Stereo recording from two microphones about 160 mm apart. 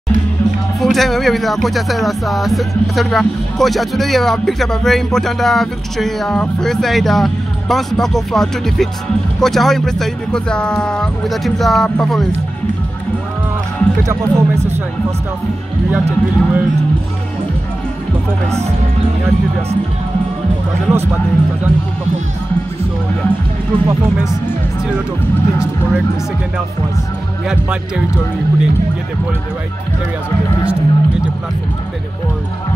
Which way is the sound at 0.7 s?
Centre (ahead or behind).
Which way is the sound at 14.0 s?
15° right (ahead or behind).